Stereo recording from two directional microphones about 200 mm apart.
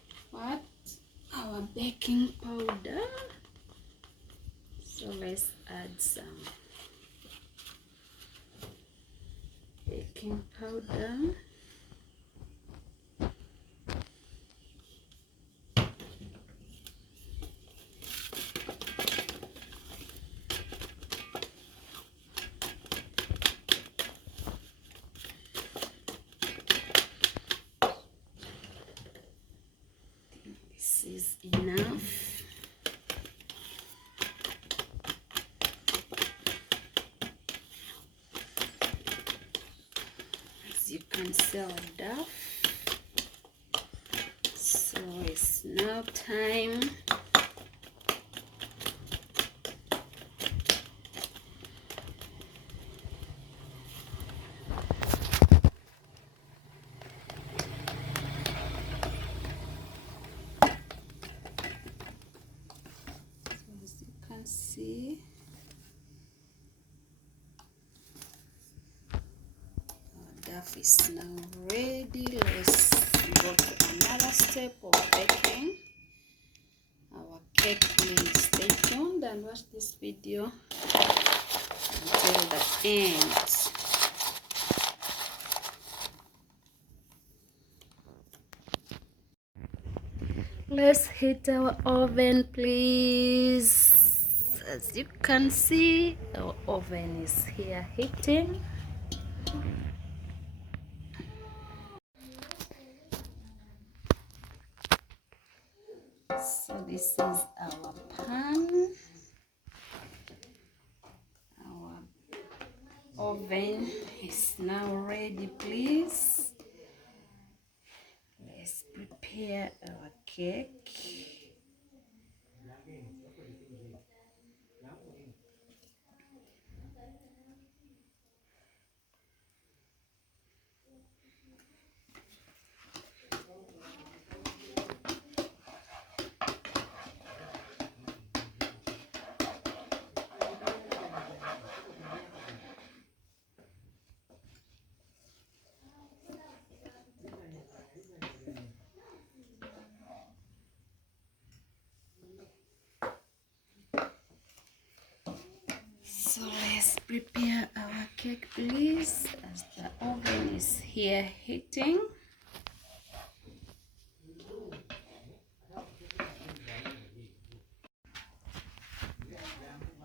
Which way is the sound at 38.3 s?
Centre (ahead or behind).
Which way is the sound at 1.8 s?
10° left (ahead or behind).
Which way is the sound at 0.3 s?
10° left (ahead or behind).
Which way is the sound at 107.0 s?
15° left (ahead or behind).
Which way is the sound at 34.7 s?
5° right (ahead or behind).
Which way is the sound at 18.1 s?
Centre (ahead or behind).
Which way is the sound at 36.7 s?
Centre (ahead or behind).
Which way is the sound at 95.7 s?
25° left (ahead or behind).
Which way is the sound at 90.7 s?
10° left (ahead or behind).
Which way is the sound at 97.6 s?
10° left (ahead or behind).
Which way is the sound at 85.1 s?
25° left (ahead or behind).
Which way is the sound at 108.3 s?
50° left (ahead or behind).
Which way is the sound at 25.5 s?
10° right (ahead or behind).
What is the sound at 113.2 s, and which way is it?
Speech, 55° left (ahead or behind).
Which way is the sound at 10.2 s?
5° left (ahead or behind).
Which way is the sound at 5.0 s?
5° left (ahead or behind).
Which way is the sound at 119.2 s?
55° left (ahead or behind).